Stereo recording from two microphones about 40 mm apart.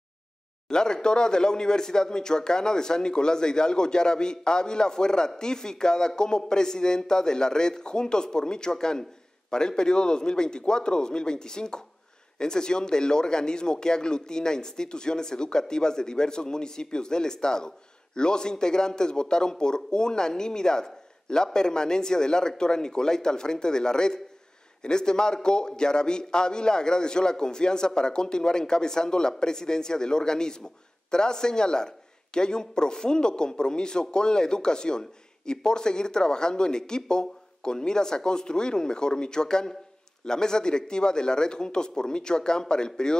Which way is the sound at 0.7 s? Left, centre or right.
Centre.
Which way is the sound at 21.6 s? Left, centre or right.
Centre.